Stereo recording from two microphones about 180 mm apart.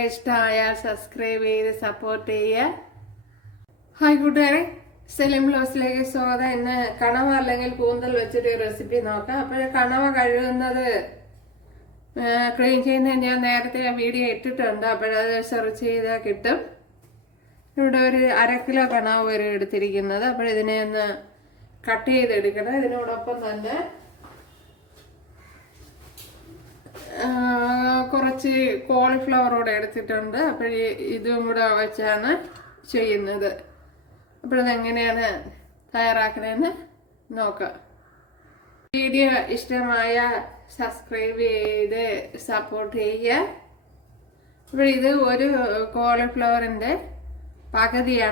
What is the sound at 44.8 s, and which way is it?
A woman's voice, 60° left (ahead or behind).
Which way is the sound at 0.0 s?
65° left (ahead or behind).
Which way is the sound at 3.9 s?
60° left (ahead or behind).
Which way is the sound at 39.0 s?
65° left (ahead or behind).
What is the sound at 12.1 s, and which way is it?
A woman's voice, 65° left (ahead or behind).